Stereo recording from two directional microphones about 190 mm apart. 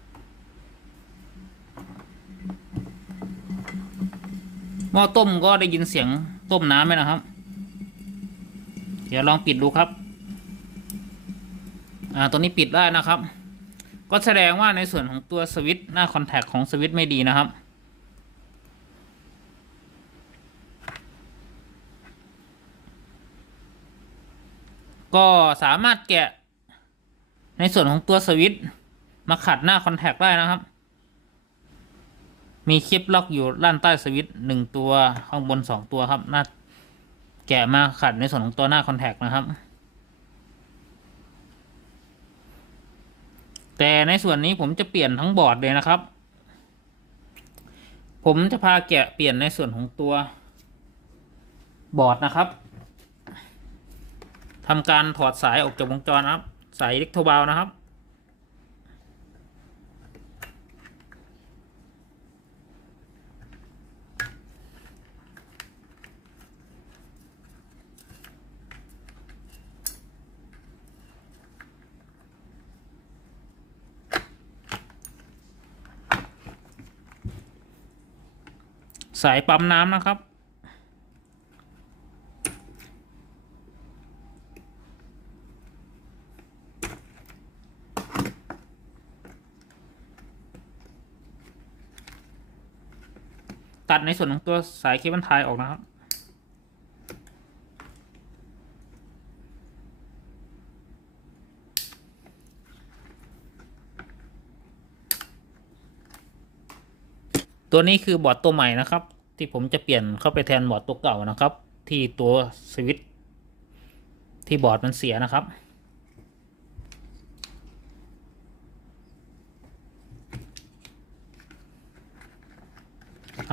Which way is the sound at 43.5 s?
55° right (ahead or behind).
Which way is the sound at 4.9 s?
60° right (ahead or behind).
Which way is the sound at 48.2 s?
45° right (ahead or behind).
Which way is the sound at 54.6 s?
60° right (ahead or behind).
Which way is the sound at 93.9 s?
60° right (ahead or behind).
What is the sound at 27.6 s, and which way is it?
Speech, 50° right (ahead or behind).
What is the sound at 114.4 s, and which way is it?
Speech, 50° right (ahead or behind).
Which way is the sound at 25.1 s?
55° right (ahead or behind).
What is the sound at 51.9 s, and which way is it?
Speech, 20° right (ahead or behind).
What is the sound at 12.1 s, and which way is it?
Speech, 60° right (ahead or behind).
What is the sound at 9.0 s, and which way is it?
Speech, 50° right (ahead or behind).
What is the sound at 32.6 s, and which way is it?
Speech, 55° right (ahead or behind).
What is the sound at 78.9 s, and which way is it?
Speech, 65° right (ahead or behind).